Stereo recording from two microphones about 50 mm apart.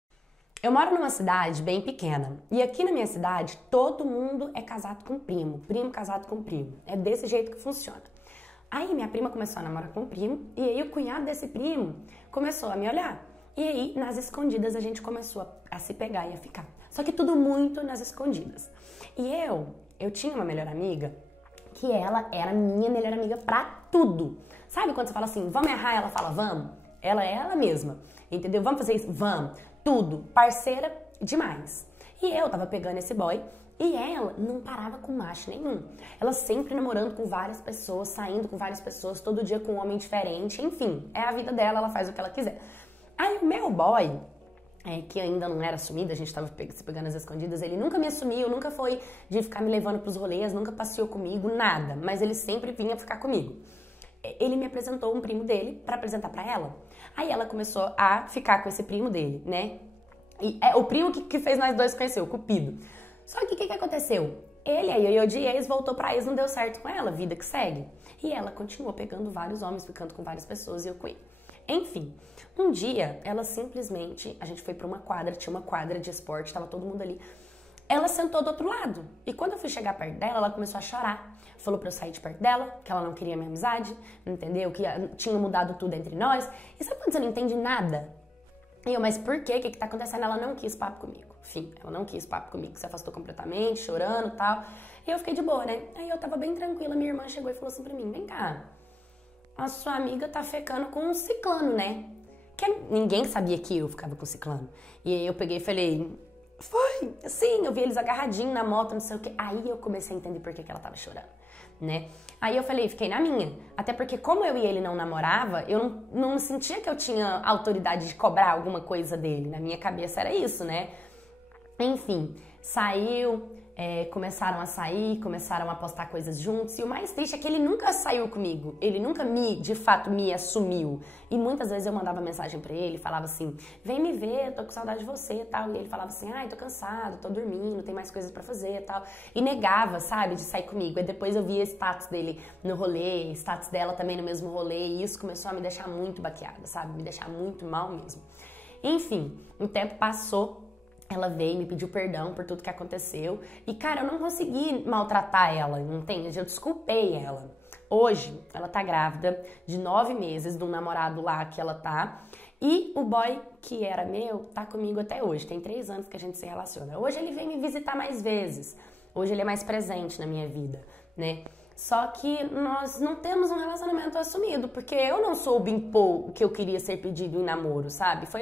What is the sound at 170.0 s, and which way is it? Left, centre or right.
Speech, left.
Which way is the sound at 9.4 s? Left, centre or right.
Left.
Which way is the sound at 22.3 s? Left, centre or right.
Left.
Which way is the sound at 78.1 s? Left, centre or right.
Left.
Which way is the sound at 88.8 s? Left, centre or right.
Left.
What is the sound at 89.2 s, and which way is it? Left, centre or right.
Speech, left.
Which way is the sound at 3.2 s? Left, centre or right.
Left.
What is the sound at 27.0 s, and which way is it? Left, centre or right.
A woman's voice, left.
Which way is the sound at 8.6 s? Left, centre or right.
Left.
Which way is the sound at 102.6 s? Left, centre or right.
Left.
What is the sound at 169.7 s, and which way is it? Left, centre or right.
A woman's voice, left.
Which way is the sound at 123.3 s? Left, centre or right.
Left.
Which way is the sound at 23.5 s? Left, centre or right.
Left.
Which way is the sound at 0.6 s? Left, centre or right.
Centre.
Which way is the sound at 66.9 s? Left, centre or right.
Left.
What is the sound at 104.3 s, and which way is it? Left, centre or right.
A woman's voice, left.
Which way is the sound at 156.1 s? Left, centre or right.
Left.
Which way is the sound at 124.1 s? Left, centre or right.
Left.